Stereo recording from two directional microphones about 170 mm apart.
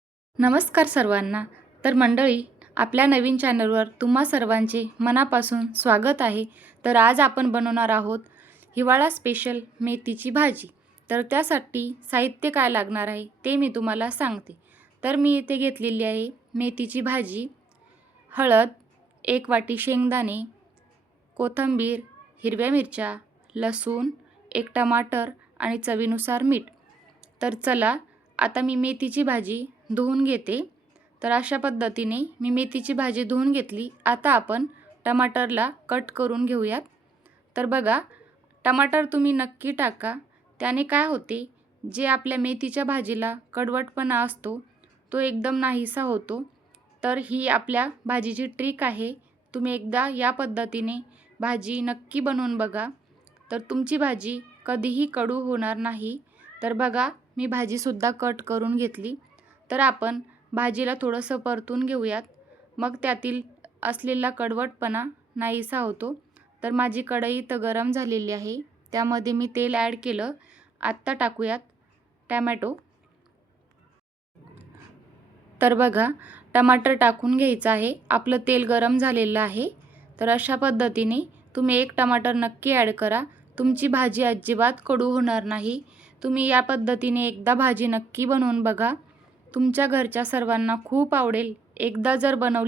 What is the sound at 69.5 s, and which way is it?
A woman's voice, 10° right (ahead or behind).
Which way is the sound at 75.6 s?
10° right (ahead or behind).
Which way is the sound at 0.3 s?
10° right (ahead or behind).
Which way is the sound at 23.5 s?
5° right (ahead or behind).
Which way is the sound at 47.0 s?
5° right (ahead or behind).